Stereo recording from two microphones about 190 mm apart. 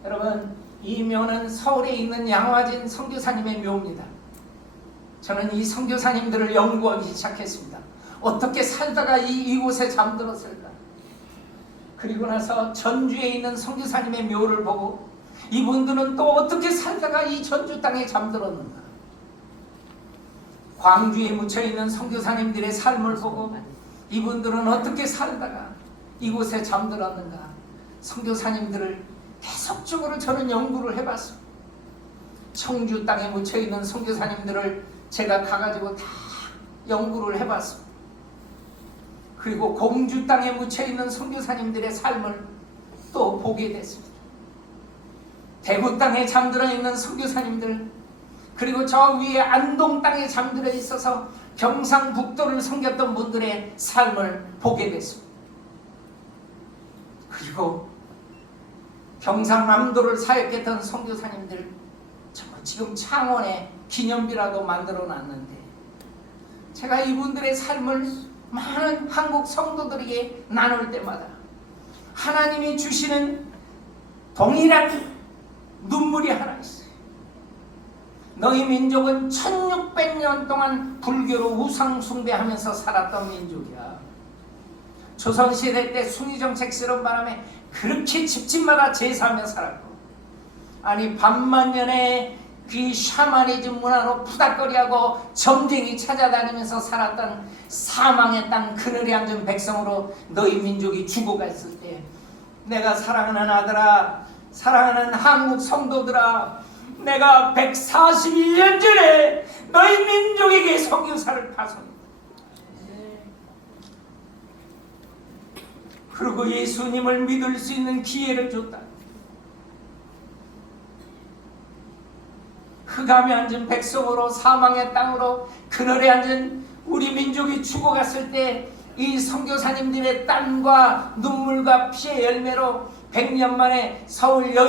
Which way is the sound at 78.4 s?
20° left (ahead or behind).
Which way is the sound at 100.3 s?
15° left (ahead or behind).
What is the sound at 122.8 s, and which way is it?
A man's voice, 20° left (ahead or behind).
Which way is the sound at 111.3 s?
15° left (ahead or behind).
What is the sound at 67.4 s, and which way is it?
Speech, 20° left (ahead or behind).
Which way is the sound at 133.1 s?
20° left (ahead or behind).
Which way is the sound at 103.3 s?
20° left (ahead or behind).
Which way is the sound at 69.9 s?
20° left (ahead or behind).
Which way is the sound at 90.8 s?
20° left (ahead or behind).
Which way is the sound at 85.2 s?
20° left (ahead or behind).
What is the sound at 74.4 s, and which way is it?
Speech, 15° left (ahead or behind).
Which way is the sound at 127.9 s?
20° left (ahead or behind).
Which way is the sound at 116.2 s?
20° left (ahead or behind).